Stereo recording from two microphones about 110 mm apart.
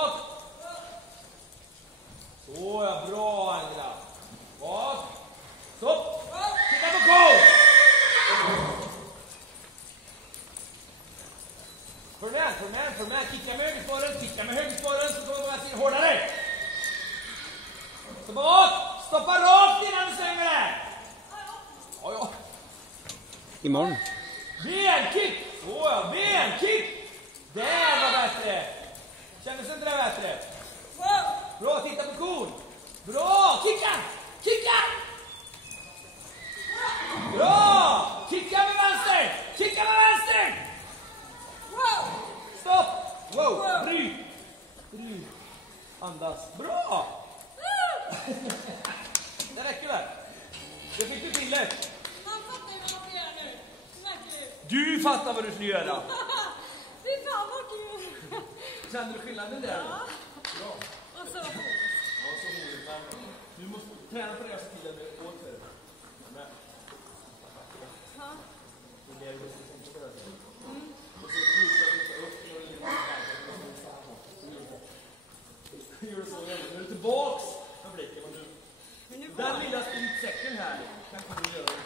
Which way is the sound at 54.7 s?
15° right (ahead or behind).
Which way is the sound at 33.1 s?
45° right (ahead or behind).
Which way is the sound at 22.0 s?
50° right (ahead or behind).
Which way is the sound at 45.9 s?
50° right (ahead or behind).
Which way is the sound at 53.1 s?
50° left (ahead or behind).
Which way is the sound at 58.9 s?
10° left (ahead or behind).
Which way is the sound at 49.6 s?
50° right (ahead or behind).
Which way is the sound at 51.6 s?
30° left (ahead or behind).